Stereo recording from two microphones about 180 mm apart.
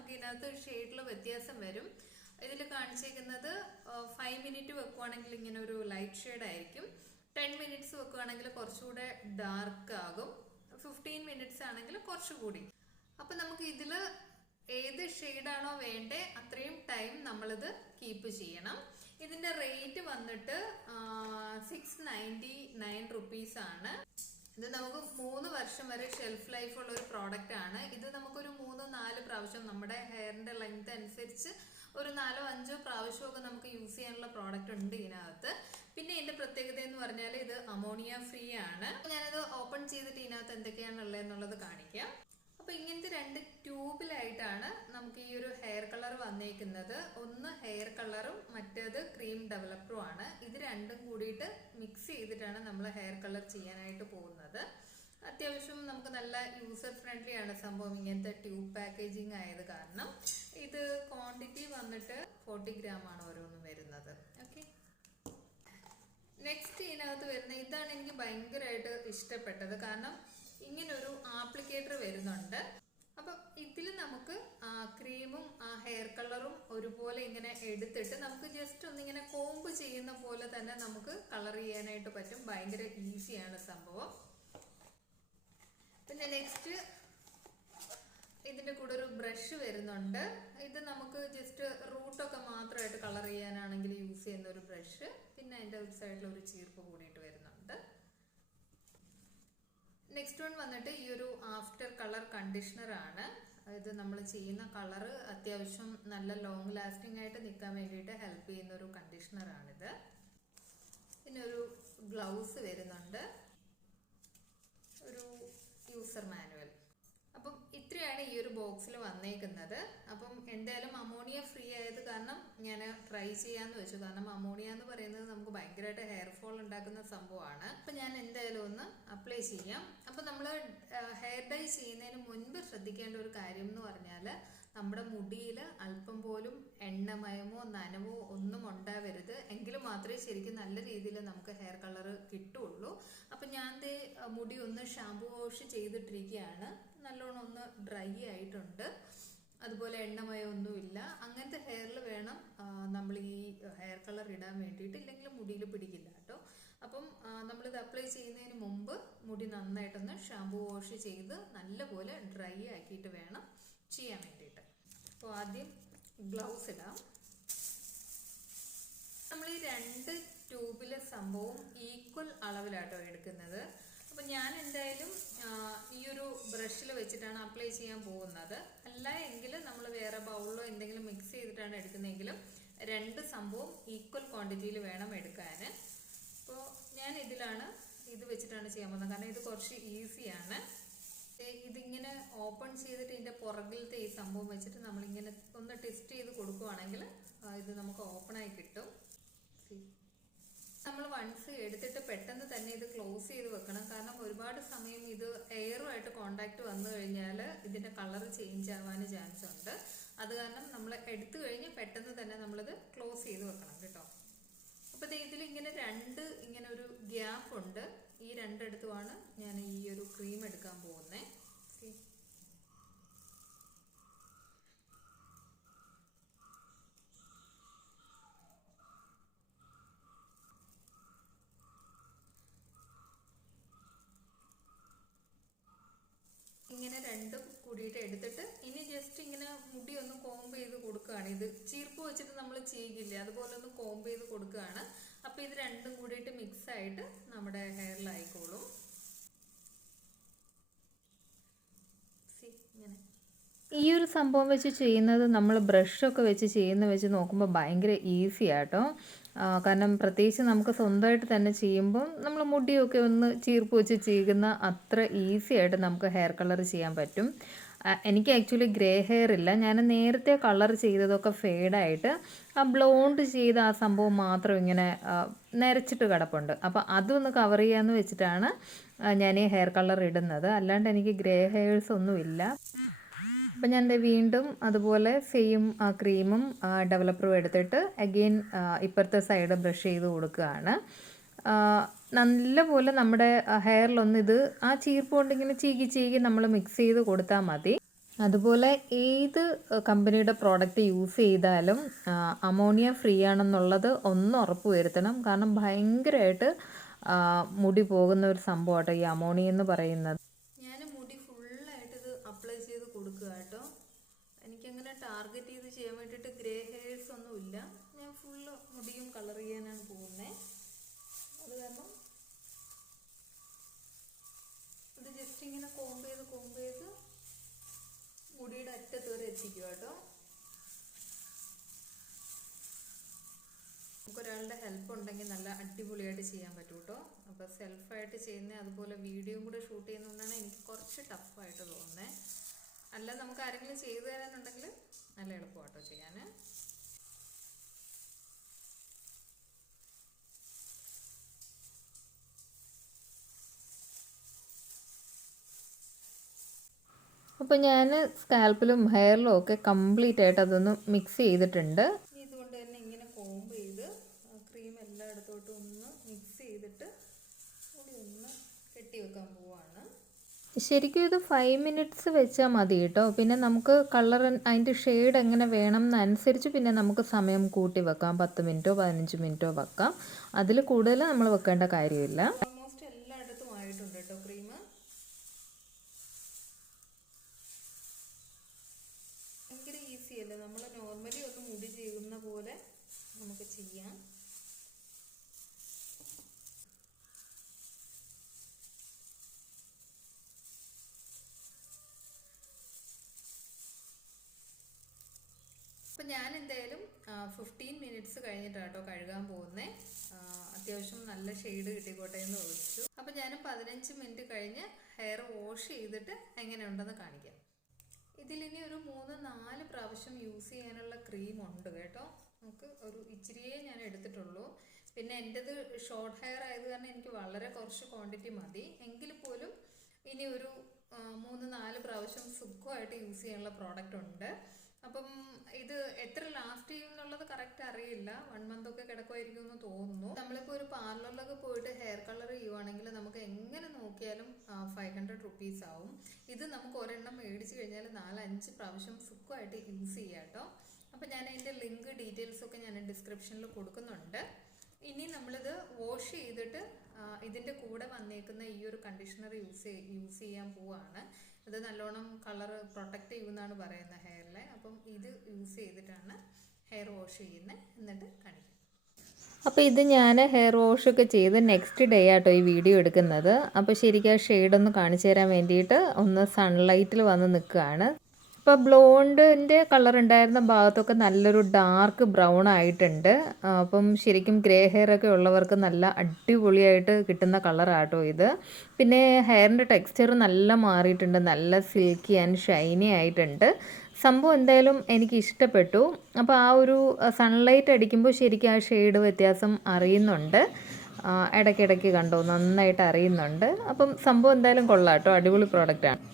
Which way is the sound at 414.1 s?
10° left (ahead or behind).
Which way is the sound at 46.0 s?
15° left (ahead or behind).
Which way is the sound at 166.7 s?
10° left (ahead or behind).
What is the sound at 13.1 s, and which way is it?
A woman's voice, 15° left (ahead or behind).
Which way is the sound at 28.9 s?
15° left (ahead or behind).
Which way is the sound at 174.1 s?
15° left (ahead or behind).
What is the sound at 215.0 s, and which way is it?
A woman's voice, 15° left (ahead or behind).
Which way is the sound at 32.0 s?
15° left (ahead or behind).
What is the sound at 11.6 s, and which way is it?
A woman's voice, 10° left (ahead or behind).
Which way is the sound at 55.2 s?
15° left (ahead or behind).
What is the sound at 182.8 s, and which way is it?
A woman's voice, 10° left (ahead or behind).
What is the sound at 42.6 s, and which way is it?
A woman's voice, 15° left (ahead or behind).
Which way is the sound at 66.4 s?
15° left (ahead or behind).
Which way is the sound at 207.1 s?
10° left (ahead or behind).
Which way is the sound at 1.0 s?
15° left (ahead or behind).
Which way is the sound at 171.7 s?
15° left (ahead or behind).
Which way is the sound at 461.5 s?
15° left (ahead or behind).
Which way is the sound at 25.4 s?
10° left (ahead or behind).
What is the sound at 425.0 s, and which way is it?
A woman's voice, 15° left (ahead or behind).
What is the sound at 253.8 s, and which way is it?
A woman's voice, 10° right (ahead or behind).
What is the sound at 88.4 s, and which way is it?
A woman's voice, 15° left (ahead or behind).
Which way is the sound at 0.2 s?
10° left (ahead or behind).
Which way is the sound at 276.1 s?
10° right (ahead or behind).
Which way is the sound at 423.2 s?
15° left (ahead or behind).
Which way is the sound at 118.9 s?
15° left (ahead or behind).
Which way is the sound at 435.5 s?
15° left (ahead or behind).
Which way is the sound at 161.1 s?
10° left (ahead or behind).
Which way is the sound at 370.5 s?
15° right (ahead or behind).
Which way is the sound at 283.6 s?
10° right (ahead or behind).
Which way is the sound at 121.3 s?
15° left (ahead or behind).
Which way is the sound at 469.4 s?
25° right (ahead or behind).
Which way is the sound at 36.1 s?
10° left (ahead or behind).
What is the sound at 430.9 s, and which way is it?
A woman's voice, 10° left (ahead or behind).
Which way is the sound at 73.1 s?
15° left (ahead or behind).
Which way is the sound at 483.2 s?
20° right (ahead or behind).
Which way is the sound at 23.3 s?
10° left (ahead or behind).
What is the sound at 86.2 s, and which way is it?
A woman's voice, 15° left (ahead or behind).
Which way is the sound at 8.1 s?
10° left (ahead or behind).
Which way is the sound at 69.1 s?
15° left (ahead or behind).